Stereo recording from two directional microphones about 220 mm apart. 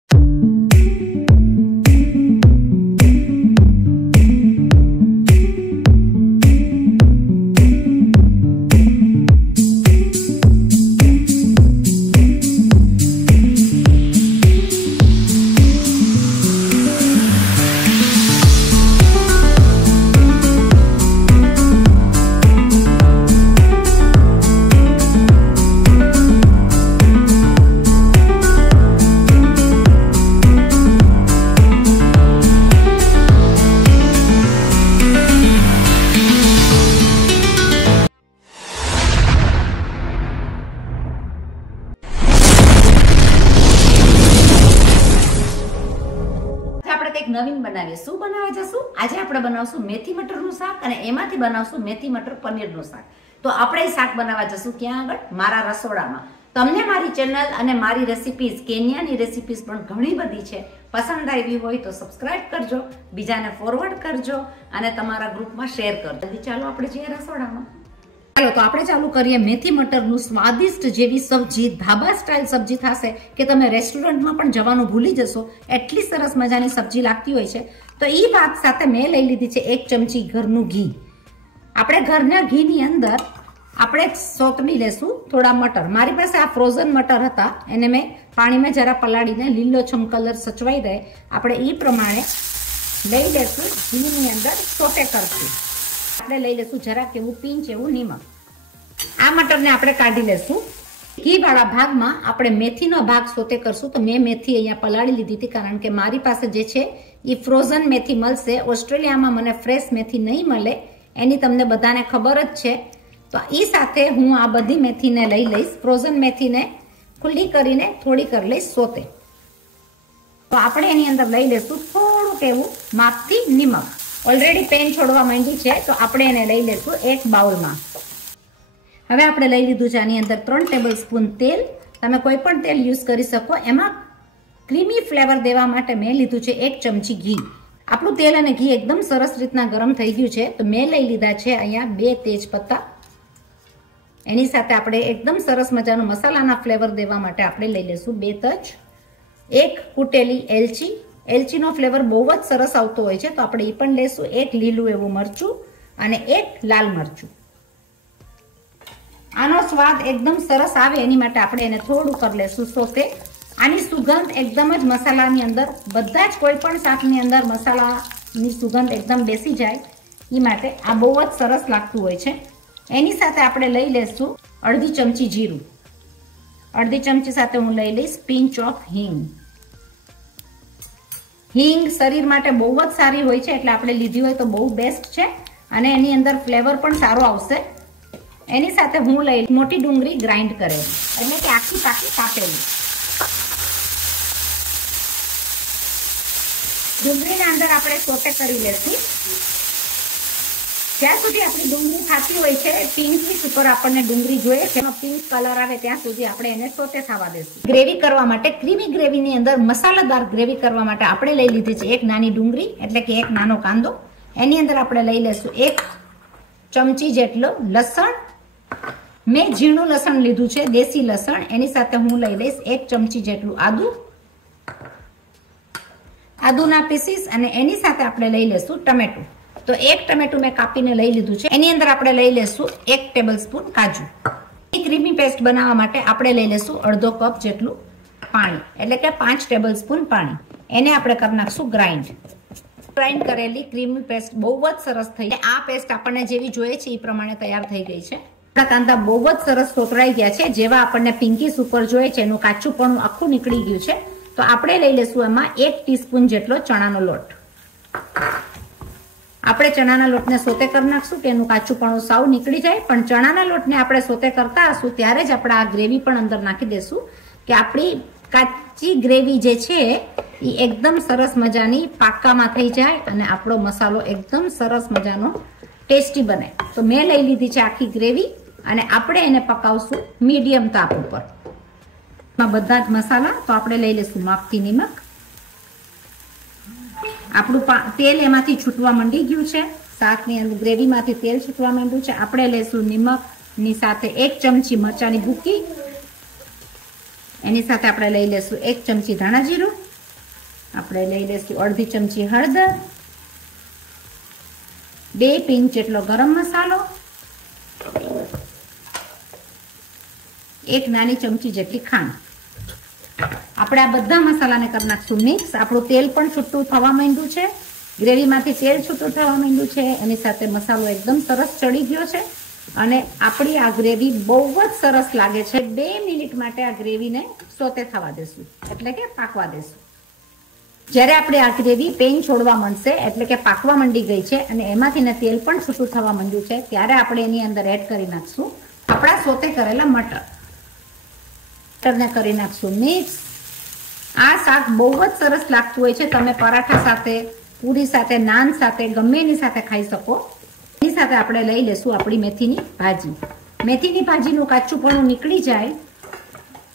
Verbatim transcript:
નવીન બનાવીએ શું બનાવવા જશું આજે આપણે બનાવશું મેથી મટરનું શાક અને એમાંથી બનાવશું મેથી મટર પનીરનું શાક તો આપણે એ શાક બનાવવા જશું ક્યાં આગળ મારા રસોડામાં તમને મારી ચેનલ અને મારી રેસિપીઝ કેન્યાની રેસિપીઝ પણ ઘણી બધી છે પસંદ આવી હોય તો સબસ્ક્રાઇબ કરજો બીજાને ફોરવર્ડ કરજો અને તમારા ગ્રુપમાં શેર કરજો ચાલો આપણે જઈએ રસોડામાં ચાલો તો આપણે ચાલુ કરીએ મેથી મટરનું સ્વાદિષ્ટ જેવી સબ્જી ધાબા સ્ટાઇલ સબ્જી થશે કે તમે રેસ્ટોરન્ટમાં પણ જવાનું ભૂલી જશો એટલી સરસ મજાની સબ્જી લાગતી હોય છે તો એ વાત સાથે મેં લઈ લીધી છે એક ચમચી ઘરનું ઘી આપણે ઘરના ઘીની અંદર આપણે સોતરી લેશું થોડા મટર મારી પાસે આ ફ્રોઝન મટર હતા એને મેં પાણીમાં જરા પલાળીને લીલોછમ કલર સચવાઈ રહે આપણે એ પ્રમાણે લઈ લેશું ઘીની અંદર સોટે કરશું આપણે લઈ લેશું જરાક એવું પિંચ એવું નિમક આ મટરને આપણે કાઢી લેશું ઘી વાળા ભાગમાં આપણે મેથીનો ભાગ સોતે કરશું તો મેં મેથી અહીંયા પલાળી લીધી હતી કારણ કે મારી પાસે જે છે એ ફ્રોઝન મેથી મળશે ઓસ્ટ્રેલિયામાં મને ફ્રેશ મેથી નહીં મળે એની તમને બધાને ખબર જ છે તો એ સાથે હું આ બધી મેથીને લઈ લઈશ ફ્રોઝન મેથીને ખુલ્લી કરીને થોડી કરી લઈશ સોતે તો આપણે એની અંદર લઈ લેશું થોડુંક એવું માપથી નિમક ઓલરેડી પેન છોડવા માંડી છે તો આપણે એને લઈ લેશું એક બાઉલમાં હવે આપણે લઈ લીધું છે આની અંદર ત્રણ ટેબલ સ્પૂન તેલ તમે કોઈ પણ તેલ યુઝ કરી શકો એમાં ક્રીમી ફ્લેવર દેવા માટે મેં લીધું છે એક ચમચી ઘી આપણું તેલ અને ઘી એકદમ સરસ રીતના ગરમ થઈ ગયું છે તો મેં લઈ લીધા છે અહીંયા બે તેજ પત્તા એની સાથે આપણે એકદમ સરસ મજાનું મસાલાના ફ્લેવર દેવા માટે આપણે લઈ લેશું બે તજ એક કૂટેલી એલચી એલચીનો ફ્લેવર બહુ જ સરસ આવતો હોય છે તો આપણે એ પણ લેશું એક લીલું એવું મરચું અને એક લાલ મરચું આનો સ્વાદ એકદમ સરસ આવે એની માટે આપણે એને થોડું કરી લેશું સોતે આની સુગંધ એકદમ જ મસાલાની અંદર બધા જ કોઈ પણ શાકની અંદર મસાલાની સુગંધ એકદમ બેસી જાય એ માટે આ બહુ જ સરસ લાગતું હોય છે એની સાથે આપણે લઈ લેશું અડધી ચમચી જીરું અડધી ચમચી સાથે હું લઈ લઈશ પિંચ ઓફ હિંગ હિંગ શરીર માટે બહુ જ સારી હોય છે, એટલે આપણે લીધી હોય તો બહુ બેસ્ટ છે અને એની અંદર ફ્લેવર પણ સારો આવશે. એની સાથે હું લઈ મોટી ડુંગળી ગ્રાઇન્ડ કરેલી, એટલે કે આખી પાકી કાપેલી. ડુંગળીના અંદર આપણે સોટે કરી લેશું. જ્યાં સુધી આપણી ડુંગળી ખાતી હોય છે, પિંકિશ ઉપર આપણને ડુંગળી જોઈએ છે, પિંક કલર આવે ત્યાં સુધી આપણે એને સોતે થવા દેશું. ગ્રેવી કરવા માટે, ક્રીમી ગ્રેવીની અંદર મસાલાદાર ગ્રેવી કરવા માટે આપણે લઈ લીધી છે એક નાની ડુંગળી, એટલે કે એક નાનો કાંદો. એની અંદર આપણે લઈ લેશું એક ચમચી જેટલો લસણ. મેં ઝીણું લસણ લીધું છે, દેશી લસણ. એની સાથે હું લઈ લઈશ એક ચમચી જેટલું આદુ, આદુના પીસીસ. અને એની સાથે આપણે લઈ લેશું ટમેટું. તો એક ટમેટું મેં કાપીને લઈ લીધું છે. એની અંદર આપણે લઈ લેશું એક ટેબલ સ્પૂન કાજુ. ક્રીમી પેસ્ટ બનાવવા માટે આપણે લઈ લેશું અડધો કપ જેટલું પાણી, એટલે કે પાંચ ટેબલ સ્પૂન પાણી. એને આપણે કરી નાખશું ગ્રાઇન્ડ. ગ્રાઇન્ડ કરેલી ક્રીમી પેસ્ટ બહુ જ સરસ થઈ. આ પેસ્ટ આપણને જેવી જોઈએ છે એ પ્રમાણે તૈયાર થઈ ગઈ છે. આપણા કાંદા બહુ જ સરસ સોતરાઈ ગયા છે. જેવા આપણને પિંકીશ ઉપર જોઈએ છે એનું કાચું પણ આખું નીકળી ગયું છે. તો આપણે લઈ લેશું એમાં એક ટીસ્પૂન જેટલો ચણાનો લોટ. આપણે ચણાના લોટને સોતે કરી નાખશું કે એનું કાચું પણ સાવ નીકળી જાય. પણ ચણાના લોટને આપણે સોતે કરતા હશું ત્યારે જ આપણે આ ગ્રેવી પણ અંદર નાખી દેશું કે આપણી કાચી ગ્રેવી જે છે એ એકદમ સરસ મજાની પાકામાં થઈ જાય અને આપણો મસાલો એકદમ સરસ મજાનો ટેસ્ટી બને. તો મેં લઈ લીધી છે આખી ગ્રેવી અને આપણે એને પકાવશું મીડિયમ તાપ ઉપર. બધા જ મસાલા તો આપણે લઈ લઈશું માપથી નિમક. આપણું તેલ એમાંથી છૂટવા માંડી ગયું છે, શાકની અંદર ગ્રેવીમાંથી તેલ છૂટવા માંડ્યું છે. આપણે લઈશું નિમકની સાથે એક ચમચી મરચાની ભૂકી. એની સાથે આપણે લઈ લેશું એક ચમચી ધાણા જીરું. આપણે લઈ લેશું અડધી ચમચી હળદર, બે પિંચ જેટલો ગરમ મસાલો, એક નાની ચમચી જેટલી ખાંડ. આપણે આ બધા મસાલાને કરી નાખશું મિક્સ. આપણું તેલ પણ છૂટું થવા માંડ્યું છે, ગ્રેવીમાંથી તેલ છૂટું થવા માંડ્યું છે. એની સાથે મસાલો એકદમ સરસ ચડી ગયો છે અને આપણી આ ગ્રેવી બહુ જ સરસ લાગે છે. બે મિનિટ માટે આ ગ્રેવીને સોતે થવા દેશું, એટલે કે પાકવા દેશું. જ્યારે આપણે આ ગ્રેવી પેન છોડવા માંડશે, એટલે કે પાકવા માંડી ગઈ છે અને એમાંથી તેલ પણ છૂટું થવા માંડ્યું છે, ત્યારે આપણે એની અંદર એડ કરી નાખશું આપણા સોતે કરેલા મટર. મટરને કરી નાખશું મિક્સ. આ શાક બહુ જ સરસ લાગતું હોય છે. તમે પરાઠા સાથે, પૂરી સાથે, નાન સાથે, ગમે એની સાથે ખાઈ શકો. એની સાથે આપણે લઈ લેશું આપણી મેથીની ભાજી. મેથીની ભાજીનું કાચું પણ નીકળી જાય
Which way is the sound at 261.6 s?
40° left (ahead or behind).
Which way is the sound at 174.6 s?
45° left (ahead or behind).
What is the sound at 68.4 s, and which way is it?
A woman's voice, 40° left (ahead or behind).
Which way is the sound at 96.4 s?
45° left (ahead or behind).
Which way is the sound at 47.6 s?
Centre (ahead or behind).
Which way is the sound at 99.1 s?
40° left (ahead or behind).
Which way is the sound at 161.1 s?
45° left (ahead or behind).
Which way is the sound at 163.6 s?
45° left (ahead or behind).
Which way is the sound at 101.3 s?
40° left (ahead or behind).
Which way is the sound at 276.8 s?
45° left (ahead or behind).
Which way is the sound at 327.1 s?
45° left (ahead or behind).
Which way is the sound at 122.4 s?
45° left (ahead or behind).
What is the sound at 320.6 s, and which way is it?
Speech, 55° left (ahead or behind).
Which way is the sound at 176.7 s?
40° left (ahead or behind).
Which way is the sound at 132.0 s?
45° left (ahead or behind).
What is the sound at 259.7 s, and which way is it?
A woman's voice, 45° left (ahead or behind).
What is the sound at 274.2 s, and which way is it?
A woman's voice, 45° left (ahead or behind).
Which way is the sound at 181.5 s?
40° left (ahead or behind).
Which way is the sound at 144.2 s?
45° left (ahead or behind).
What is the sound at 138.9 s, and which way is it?
A woman's voice, 45° left (ahead or behind).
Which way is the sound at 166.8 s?
45° left (ahead or behind).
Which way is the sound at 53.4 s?
Centre (ahead or behind).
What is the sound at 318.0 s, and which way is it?
Speech, 45° left (ahead or behind).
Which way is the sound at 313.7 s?
45° left (ahead or behind).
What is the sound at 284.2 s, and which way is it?
A woman's voice, 50° left (ahead or behind).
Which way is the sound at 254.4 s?
45° left (ahead or behind).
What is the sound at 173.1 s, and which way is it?
A woman's voice, 40° right (ahead or behind).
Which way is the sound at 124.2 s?
45° left (ahead or behind).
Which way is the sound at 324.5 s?
45° left (ahead or behind).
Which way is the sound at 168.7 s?
45° left (ahead or behind).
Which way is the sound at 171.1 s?
40° left (ahead or behind).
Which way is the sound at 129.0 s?
35° left (ahead or behind).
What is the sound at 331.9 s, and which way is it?
Speech, 40° left (ahead or behind).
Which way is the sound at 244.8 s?
45° left (ahead or behind).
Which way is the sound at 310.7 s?
45° left (ahead or behind).